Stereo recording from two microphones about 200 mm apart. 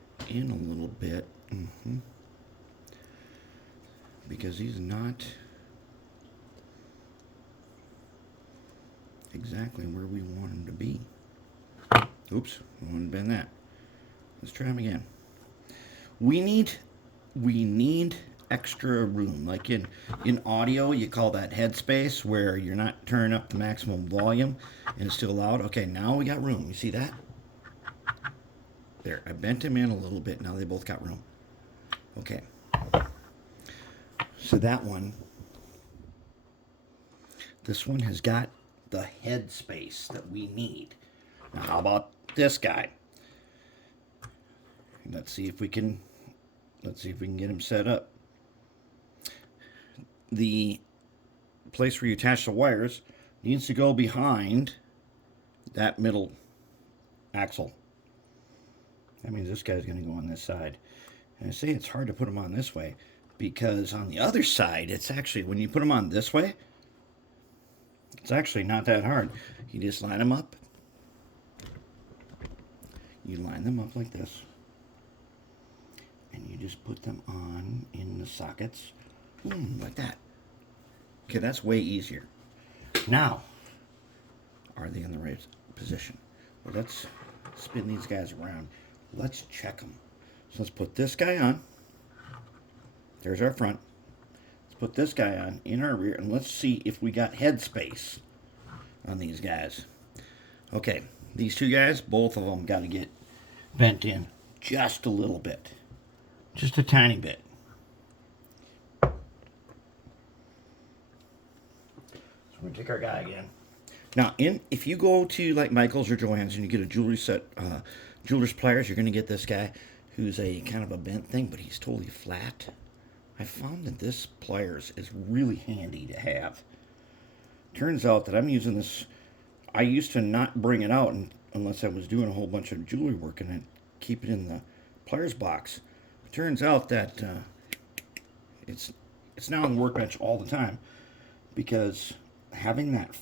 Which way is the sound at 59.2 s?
55° right (ahead or behind).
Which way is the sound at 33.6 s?
60° right (ahead or behind).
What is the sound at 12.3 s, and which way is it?
Speech, 55° right (ahead or behind).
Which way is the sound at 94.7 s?
45° right (ahead or behind).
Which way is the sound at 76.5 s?
40° right (ahead or behind).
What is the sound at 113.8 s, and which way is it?
Speech, 45° right (ahead or behind).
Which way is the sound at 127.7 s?
40° right (ahead or behind).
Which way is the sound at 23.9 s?
55° right (ahead or behind).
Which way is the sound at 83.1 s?
25° right (ahead or behind).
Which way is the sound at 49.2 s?
55° right (ahead or behind).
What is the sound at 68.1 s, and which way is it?
Speech, 55° right (ahead or behind).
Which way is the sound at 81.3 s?
60° right (ahead or behind).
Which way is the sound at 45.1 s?
55° right (ahead or behind).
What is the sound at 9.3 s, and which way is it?
Speech, 55° right (ahead or behind).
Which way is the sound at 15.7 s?
50° right (ahead or behind).